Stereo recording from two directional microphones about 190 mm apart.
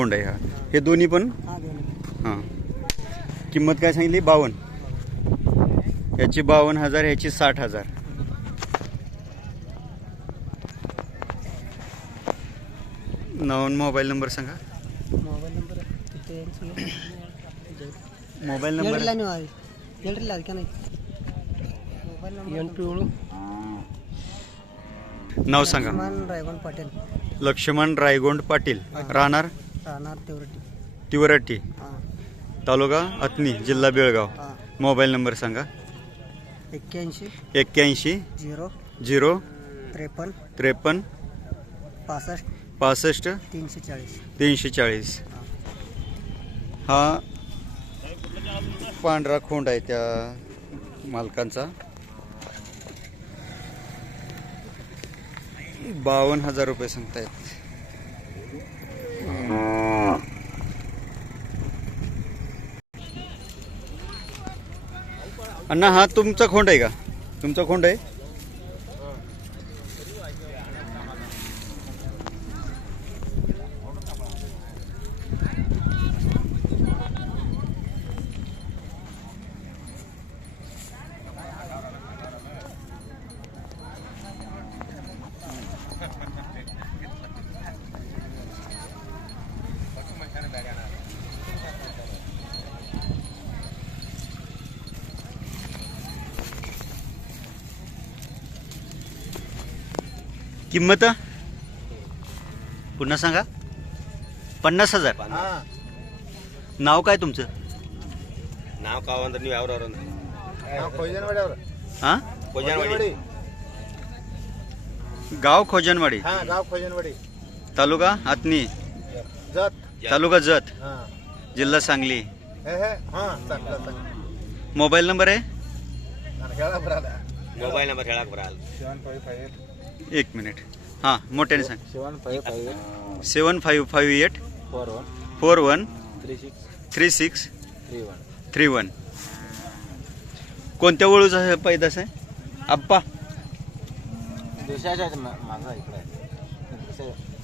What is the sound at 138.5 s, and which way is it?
Speech, centre (ahead or behind).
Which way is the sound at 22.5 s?
10° right (ahead or behind).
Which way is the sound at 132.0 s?
20° right (ahead or behind).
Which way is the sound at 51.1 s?
5° right (ahead or behind).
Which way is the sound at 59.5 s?
10° left (ahead or behind).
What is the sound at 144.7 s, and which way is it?
Speech, 30° right (ahead or behind).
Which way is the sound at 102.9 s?
Centre (ahead or behind).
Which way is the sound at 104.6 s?
Centre (ahead or behind).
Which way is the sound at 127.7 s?
50° right (ahead or behind).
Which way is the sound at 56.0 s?
10° right (ahead or behind).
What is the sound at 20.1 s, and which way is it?
Speech, 15° left (ahead or behind).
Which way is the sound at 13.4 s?
5° left (ahead or behind).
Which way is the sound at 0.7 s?
20° right (ahead or behind).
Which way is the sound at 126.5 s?
10° right (ahead or behind).